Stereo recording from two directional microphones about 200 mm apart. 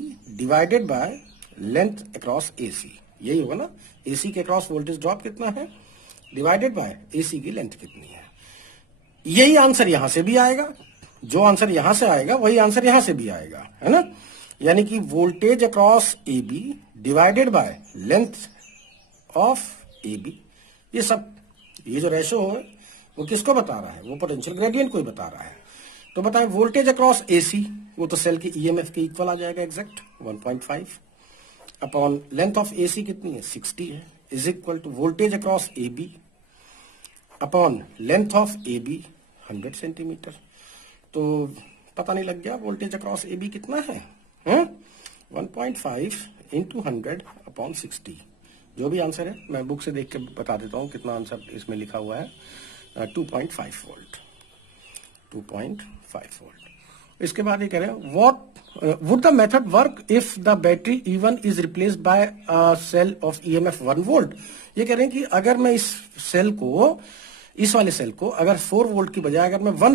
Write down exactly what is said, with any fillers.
Divided by length across AC, यही होगा ना। एसी के अक्रॉस वोल्टेज ड्रॉप कितना है डिवाइडेड बाय एसी की लेंथ कितनी है। यही आंसर यहां से भी आएगा, जो आंसर यहां से आएगा वही आंसर यहां से भी आएगा, है ना। यानी कि voltage across A B divided by length of A B, ये सब ये जो रेशो है वो किसको बता रहा है, वो पोटेंशियल ग्रेडियंट को ही बता रहा है। तो बताएं वोल्टेज अक्रॉस एसी, वो तो सेल के ईएमएफ के इक्वल आ जाएगा exact one point five upon length of AC कितनी है सिक्सटी है, is equal to voltage across A B upon length of A be hundred centimetre. तो पता नहीं लग गया वोल्टेज अक्रॉस ए बी कितना है, one point five into hundred upon sixty. जो भी आंसर है मैं बुक से देख के बता देता हूं कितना आंसर इसमें लिखा हुआ है, two point five volt, two point five volt. इसके बाद ये कह रहे हैं what would the method work if the battery even is replaced by a cell of EMF one volt. ये कह रहे हैं कि अगर मैं इस सेल को इस वाले सेल को अगर फोर वोल्ट की बजाय अगर मैं वन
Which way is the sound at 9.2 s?
40° right (ahead or behind).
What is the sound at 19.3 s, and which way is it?
Speech, 40° right (ahead or behind).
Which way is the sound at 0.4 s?
45° right (ahead or behind).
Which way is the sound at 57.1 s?
60° right (ahead or behind).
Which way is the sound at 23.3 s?
35° right (ahead or behind).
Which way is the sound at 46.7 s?
45° right (ahead or behind).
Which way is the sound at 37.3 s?
40° right (ahead or behind).